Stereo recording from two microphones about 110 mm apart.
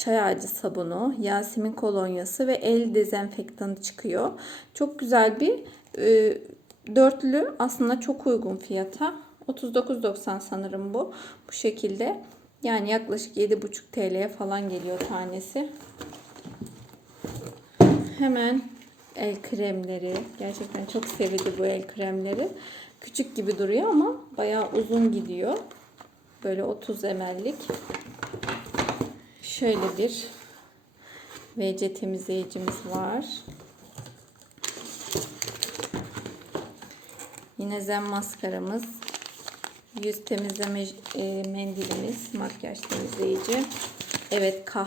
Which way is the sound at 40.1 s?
35° right (ahead or behind).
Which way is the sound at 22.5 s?
45° right (ahead or behind).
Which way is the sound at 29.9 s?
55° right (ahead or behind).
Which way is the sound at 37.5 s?
35° right (ahead or behind).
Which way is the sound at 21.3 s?
50° right (ahead or behind).